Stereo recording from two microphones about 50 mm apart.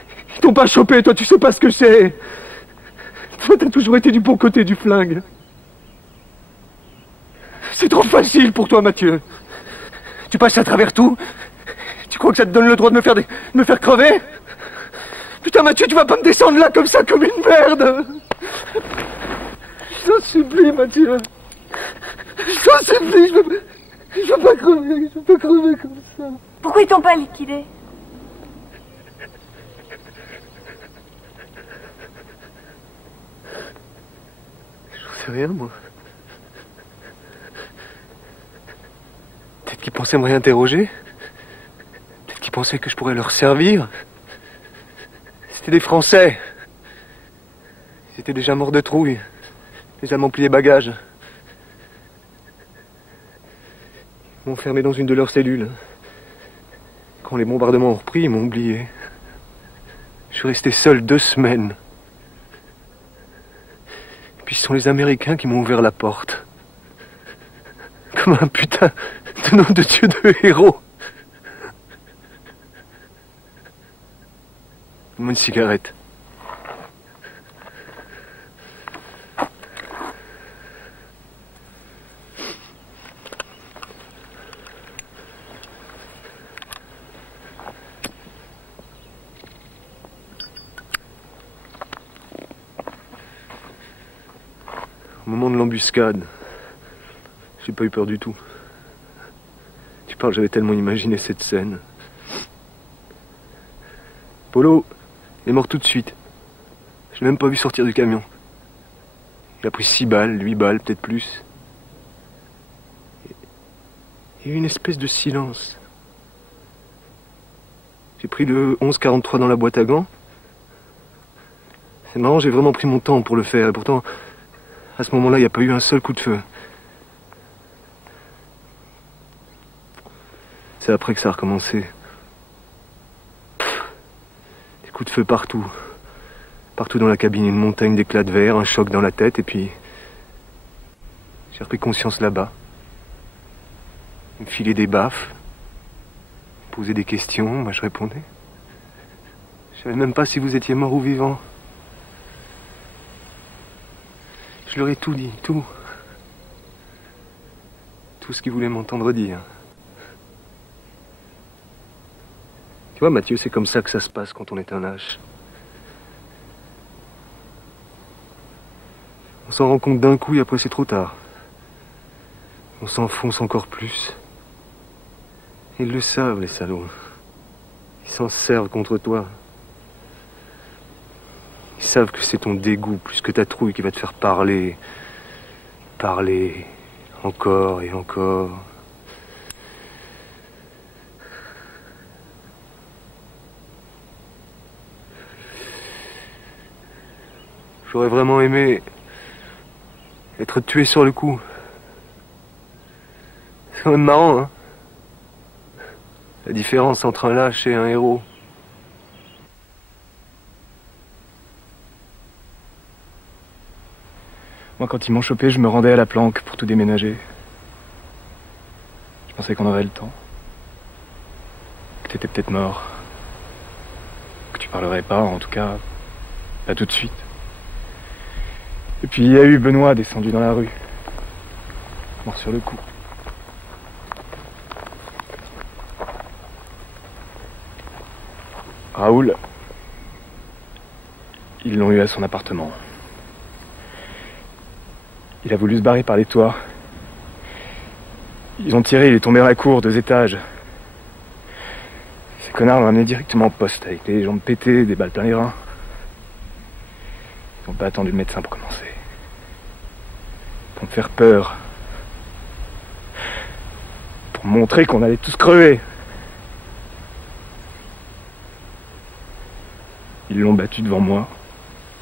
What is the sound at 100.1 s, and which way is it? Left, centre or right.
Speech, left.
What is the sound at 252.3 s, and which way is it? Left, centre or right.
Speech, left.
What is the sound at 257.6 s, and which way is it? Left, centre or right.
Speech, left.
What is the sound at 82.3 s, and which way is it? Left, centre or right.
Sniff, left.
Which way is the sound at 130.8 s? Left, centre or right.
Left.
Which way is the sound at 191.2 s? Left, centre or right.
Left.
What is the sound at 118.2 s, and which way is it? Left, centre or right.
Speech, left.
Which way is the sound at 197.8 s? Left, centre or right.
Left.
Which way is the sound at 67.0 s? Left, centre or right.
Left.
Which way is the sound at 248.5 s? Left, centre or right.
Left.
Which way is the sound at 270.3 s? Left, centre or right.
Left.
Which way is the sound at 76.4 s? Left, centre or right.
Left.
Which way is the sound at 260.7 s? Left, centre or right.
Left.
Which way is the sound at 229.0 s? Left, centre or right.
Left.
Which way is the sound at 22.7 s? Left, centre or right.
Left.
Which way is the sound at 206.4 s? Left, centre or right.
Left.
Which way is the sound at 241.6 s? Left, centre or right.
Left.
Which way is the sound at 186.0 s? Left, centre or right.
Left.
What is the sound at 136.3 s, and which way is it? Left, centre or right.
Speech, left.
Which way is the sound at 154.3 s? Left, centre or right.
Left.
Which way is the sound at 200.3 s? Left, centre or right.
Left.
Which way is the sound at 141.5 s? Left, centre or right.
Left.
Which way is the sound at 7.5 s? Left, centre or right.
Left.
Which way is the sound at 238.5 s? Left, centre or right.
Left.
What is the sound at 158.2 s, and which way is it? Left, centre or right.
Speech, left.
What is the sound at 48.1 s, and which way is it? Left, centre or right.
Speech, left.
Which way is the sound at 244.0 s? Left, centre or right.
Left.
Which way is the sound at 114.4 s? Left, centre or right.
Left.